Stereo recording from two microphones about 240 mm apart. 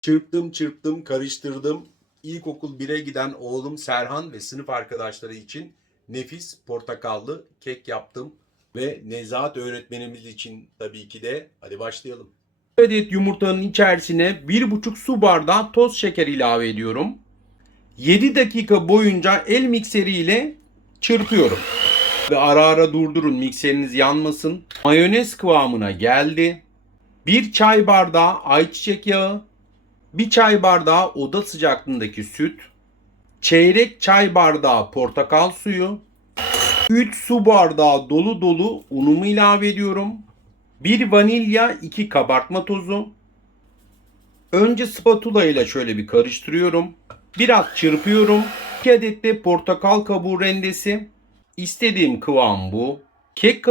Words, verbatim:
Çırptım çırptım karıştırdım. İlkokul bire giden oğlum Serhan ve sınıf arkadaşları için nefis portakallı kek yaptım. Ve Nezahat öğretmenimiz için tabii ki de. Hadi başlayalım. Bir adet yumurtanın içerisine bir buçuk su bardağı toz şeker ilave ediyorum. yedi dakika boyunca el mikseriyle çırpıyorum. Ve ara ara durdurun, mikseriniz yanmasın. Mayonez kıvamına geldi. bir çay bardağı ayçiçek yağı, bir çay bardağı oda sıcaklığındaki süt, çeyrek çay bardağı portakal suyu, üç su bardağı dolu dolu unumu ilave ediyorum. bir vanilya, iki kabartma tozu. Önce spatula ile şöyle bir karıştırıyorum. Biraz çırpıyorum. iki adet de portakal kabuğu rendesi. İstediğim kıvam bu. Kek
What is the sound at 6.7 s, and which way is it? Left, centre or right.
Speech, centre.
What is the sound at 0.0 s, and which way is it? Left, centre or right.
Speech, centre.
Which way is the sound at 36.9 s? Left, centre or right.
Centre.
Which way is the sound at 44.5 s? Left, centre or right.
Centre.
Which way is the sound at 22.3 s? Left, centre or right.
Centre.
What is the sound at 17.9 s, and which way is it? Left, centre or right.
Speech, centre.